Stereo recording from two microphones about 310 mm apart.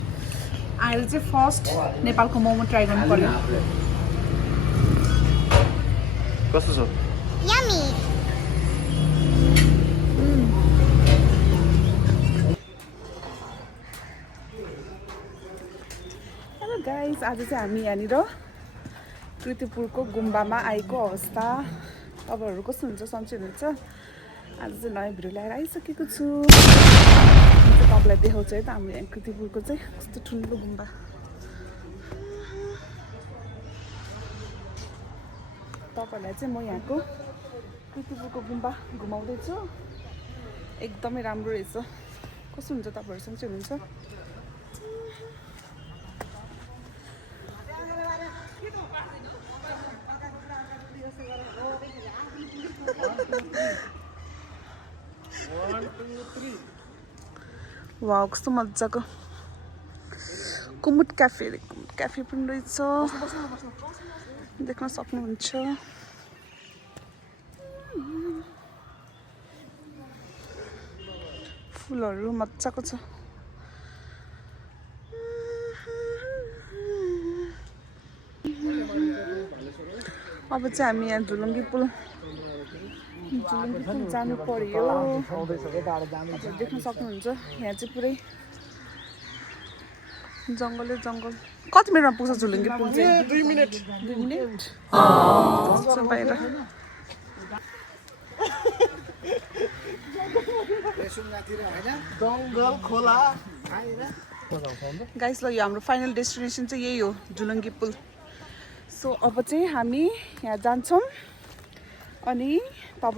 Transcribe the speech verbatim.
अहिले चाहिँ फर्स्ट नेपालको मोमो ट्राई गर्नु पर्यो कस्तो छ यम्मी हेलो गाइस आज चाहिँ हामी यहाँनिर कृतिपुरको गुम्बामा आएको अवस्था तपाईँहरू कस्तो हुन्छ सन्चै हुनुहुन्छ आज चाहिँ नयाँ भिडियो ल्याएर आइसकेको छु तपाईँलाई देखाउँछ है त हाम्रो यहाँ कृतिपुरको चाहिँ कस्तो ठुलो गुम्बा तपाईँहरूलाई चाहिँ म यहाँको कृतिपुरको गुम्बा घुमाउँदैछु एकदमै राम्रो रहेछ कस्तो हुन्छ तपाईँहरू सन्चै हुनुहुन्छ वाउ कस्तो मजाको कुमुट क्याफे कुमुट क्याफे पनि रहेछ देख्न सक्नुहुन्छ फुलहरू मजाको छ अब चाहिँ हामी यहाँ झुलुङ्गी पुल झुलुङ्गी पुल जानु पर्यो देख्न सक्नुहुन्छ यहाँ चाहिँ पुरै जङ्गलै जङ्गल कति मिनटमा पुग्छ झुलुङ्गी पुल चाहिँ दुई मिनट दुई मिनट बाहिर जङ्गल खोला गाइस ल यो हाम्रो फाइनल डेस्टिनेसन चाहिँ यही हो झुलुङ्गी पुल सो अब चाहिँ हामी यहाँ जान्छौँ अनि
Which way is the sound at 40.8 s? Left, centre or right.
Centre.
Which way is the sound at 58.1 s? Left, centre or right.
Centre.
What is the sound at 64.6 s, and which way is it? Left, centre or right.
Speech, centre.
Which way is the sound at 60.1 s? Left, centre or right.
Centre.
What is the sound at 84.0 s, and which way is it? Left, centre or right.
A woman's voice, centre.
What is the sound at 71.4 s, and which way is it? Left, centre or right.
Speech, centre.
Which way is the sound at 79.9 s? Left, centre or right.
Centre.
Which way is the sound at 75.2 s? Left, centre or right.
Centre.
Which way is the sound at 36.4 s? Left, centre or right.
Centre.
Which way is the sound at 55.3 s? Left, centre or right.
Right.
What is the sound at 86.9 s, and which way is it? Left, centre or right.
A woman's voice, centre.